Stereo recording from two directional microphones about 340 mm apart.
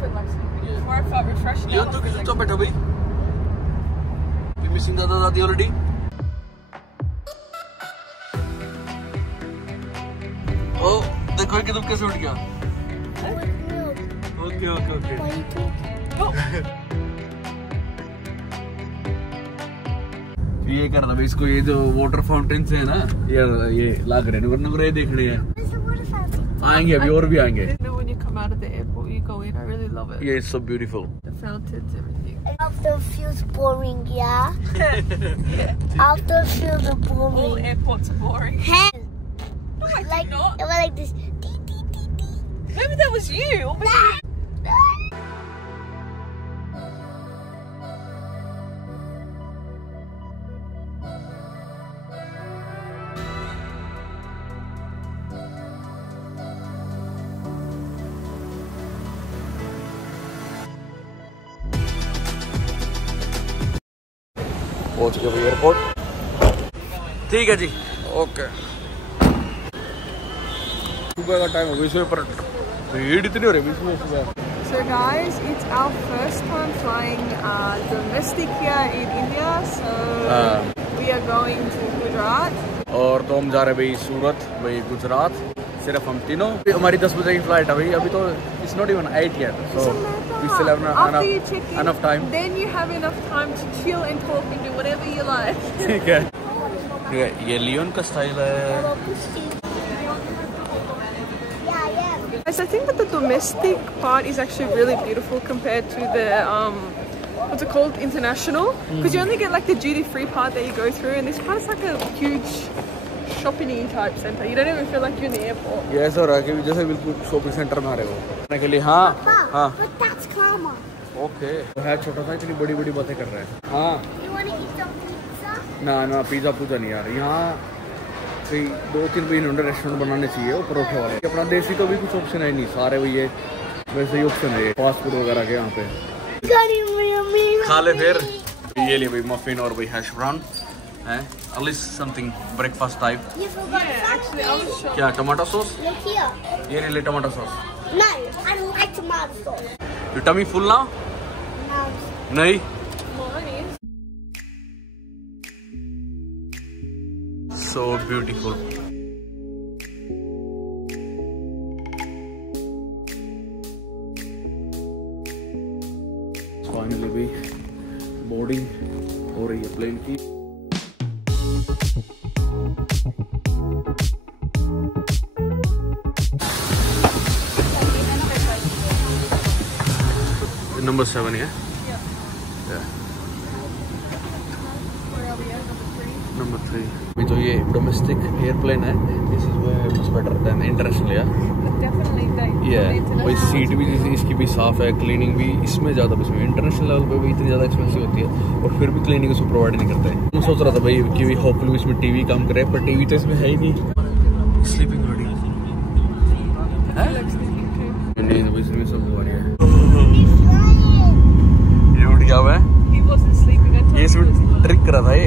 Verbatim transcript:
You want to stop it, Abhi? We missing Dada Dadi already? Oh, देखो ये किधर कैसे उठ गया? Okay, okay, okay. ये कर रहा है इसको ये जो वाटर फाउंटेन से है ना ये ये लाग रहे हैं वरना को ये देखने हैं आएंगे अभी और भी आएंगे when you come out of the airport you go in I really love it yeah it's so beautiful the fountains everything after feels boring yeah yeah after feels boring all airports are boring no I like not it was like this maybe that was you or maybe पहुंच गए भाई airport ठीक है जी okay सुबह का time हो गया इसमें पर भीड़ इतनी हो रही है इसमें सुबह So guys, it's our first time flying uh, domestic here in India so uh, we are going to Gujarat और तो हम जा रहे हैं भाई सूरत भाई गुजरात सिर्फ हम तीनों हमारी दस बजे की फ्लाइट है भाई अभी तो it's not even eight yet so we still have enough, enough time then you have enough time to chill and talk and do whatever you like ठीक है ठीक है ये लियोन का स्टाइल है I think that the domestic part is actually really beautiful compared to the um what's it called international because mm. you only get like the duty free part that you go through and this part is like a huge shopping type center you don't even feel like you're in the airport yes और आगे भी जैसे बिल्कुल shopping centre में आ रहे हो खाने के लिए हाँ हाँ but that's karma okay तो है छोटा सा इतनी बड़ी बड़ी बातें कर रहे हैं हाँ you want to eat some pizza ना ना पिज़्ज़ा पूजा नहीं यार यहाँ कोई दो तीन भी इन्होंने रेस्टोरेंट बनाने चाहिए वो परोठे वाले अपना देसी तो भी कुछ ऑप्शन है नहीं सारे वही है वैसे ही ऑप्शन है फास्ट फूड वगैरह के यहाँ पे खा ले फिर ये लिए भाई मफिन और भाई हैश ब्राउन है at least something breakfast type yeah actually I was shocked क्या टमाटो सॉस ये ले tomato sauce no I don't like tomato sauce your tummy full now no नहीं so beautiful finally भी boarding हो रही है plane की number seven yeah yeah yeah number three भी जो ये डोमेस्टिक एयरप्लेन है this is way much better than international yeah definitely that yeah भाई सीट भी इसकी भी साफ है क्लीनिंग भी इसमें ज़्यादा इसमें इंटरनेशनल लेवल पे भी इतनी ज़्यादा एक्सपेंसिव होती है और फिर भी क्लीनिंग उसको प्रोवाइड नहीं करते हैं मैं सोच रहा था भाई कि भी होपफुली इसमें टीवी काम करे पर टीवी तो इसमें है ही नहीं स्लीपिंग रेडी है नहीं इसमें सब हो रहा है ये उठ गया हुआ है ये इसमें ट्रिक करा था ये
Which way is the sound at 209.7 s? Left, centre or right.
Left.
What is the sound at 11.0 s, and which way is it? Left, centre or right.
Music, centre.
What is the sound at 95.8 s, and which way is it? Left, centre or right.
A woman's voice, centre.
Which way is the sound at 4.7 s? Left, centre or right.
Centre.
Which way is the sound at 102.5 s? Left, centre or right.
Centre.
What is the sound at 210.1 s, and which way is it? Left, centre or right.
Vehicle, centre.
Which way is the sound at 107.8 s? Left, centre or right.
Centre.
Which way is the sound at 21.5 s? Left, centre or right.
Left.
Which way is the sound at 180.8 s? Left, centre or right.
Centre.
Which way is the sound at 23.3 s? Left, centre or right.
Left.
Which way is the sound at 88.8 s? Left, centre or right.
Centre.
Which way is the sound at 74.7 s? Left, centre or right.
Centre.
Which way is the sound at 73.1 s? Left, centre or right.
Centre.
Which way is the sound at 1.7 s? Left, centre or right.
Centre.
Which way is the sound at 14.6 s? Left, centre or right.
Centre.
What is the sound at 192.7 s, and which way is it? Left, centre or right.
Speech, centre.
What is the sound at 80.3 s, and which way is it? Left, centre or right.
Speech, centre.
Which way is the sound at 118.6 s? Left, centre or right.
Left.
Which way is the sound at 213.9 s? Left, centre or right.
Centre.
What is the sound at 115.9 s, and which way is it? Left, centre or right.
Speech, centre.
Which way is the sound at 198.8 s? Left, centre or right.
Centre.